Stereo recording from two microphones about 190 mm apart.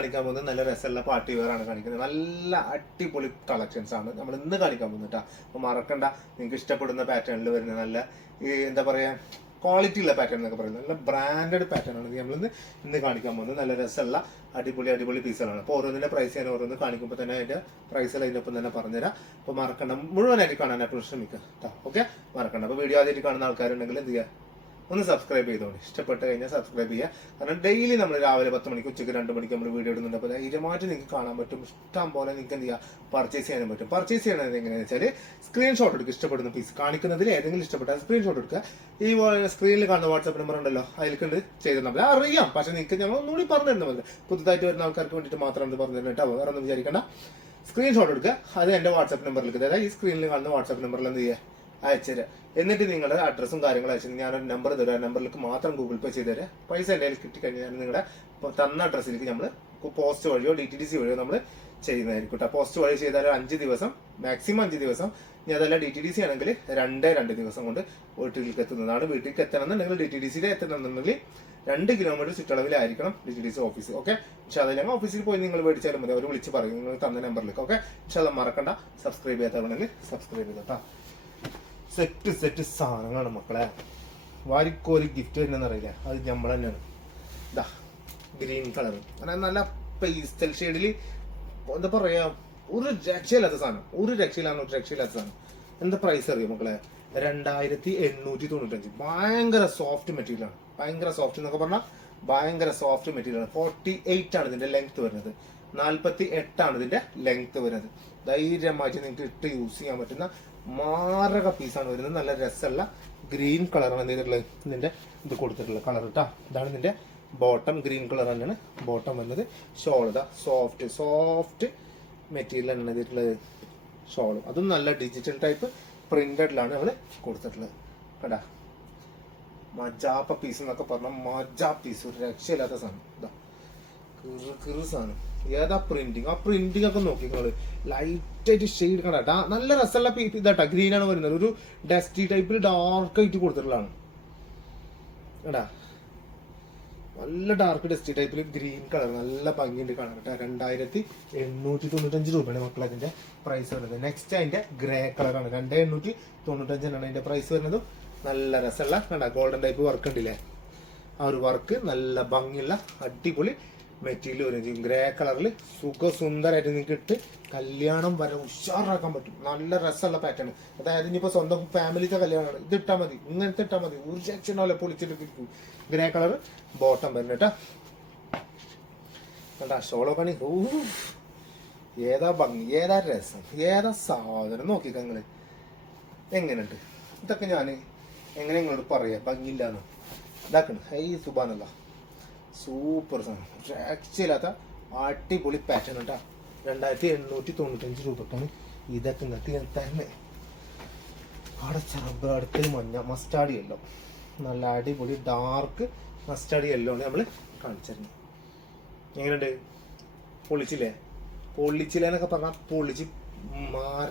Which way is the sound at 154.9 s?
20° left (ahead or behind).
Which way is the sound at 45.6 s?
20° left (ahead or behind).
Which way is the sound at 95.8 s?
25° left (ahead or behind).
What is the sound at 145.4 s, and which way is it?
Speech, 30° left (ahead or behind).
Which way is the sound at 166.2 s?
45° left (ahead or behind).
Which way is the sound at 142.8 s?
25° left (ahead or behind).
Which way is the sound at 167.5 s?
25° left (ahead or behind).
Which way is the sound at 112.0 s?
20° left (ahead or behind).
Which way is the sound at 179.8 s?
20° left (ahead or behind).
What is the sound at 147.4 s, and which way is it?
Speech, 30° left (ahead or behind).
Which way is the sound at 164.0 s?
25° left (ahead or behind).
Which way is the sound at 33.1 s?
20° left (ahead or behind).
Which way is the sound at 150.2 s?
20° left (ahead or behind).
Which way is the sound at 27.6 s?
20° left (ahead or behind).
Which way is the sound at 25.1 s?
20° left (ahead or behind).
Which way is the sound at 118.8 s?
5° right (ahead or behind).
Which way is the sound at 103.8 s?
20° left (ahead or behind).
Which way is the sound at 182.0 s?
20° left (ahead or behind).